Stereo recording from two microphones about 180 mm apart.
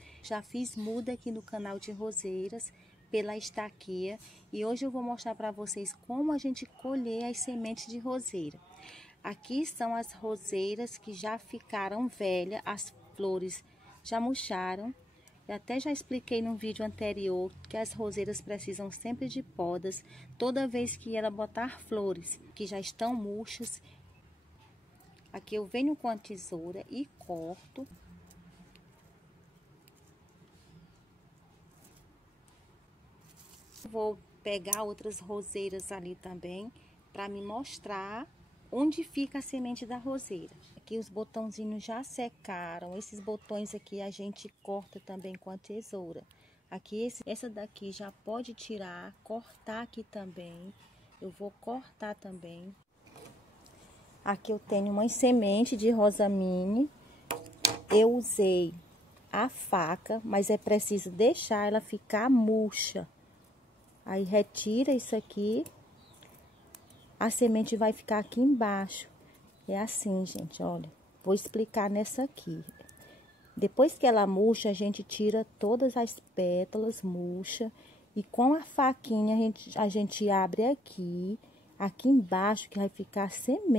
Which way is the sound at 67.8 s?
50° left (ahead or behind).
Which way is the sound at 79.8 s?
30° left (ahead or behind).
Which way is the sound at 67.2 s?
40° left (ahead or behind).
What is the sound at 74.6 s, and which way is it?
A woman's voice, 40° left (ahead or behind).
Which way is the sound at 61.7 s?
70° left (ahead or behind).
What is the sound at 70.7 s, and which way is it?
A woman's voice, 25° left (ahead or behind).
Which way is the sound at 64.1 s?
40° left (ahead or behind).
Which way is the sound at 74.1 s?
55° left (ahead or behind).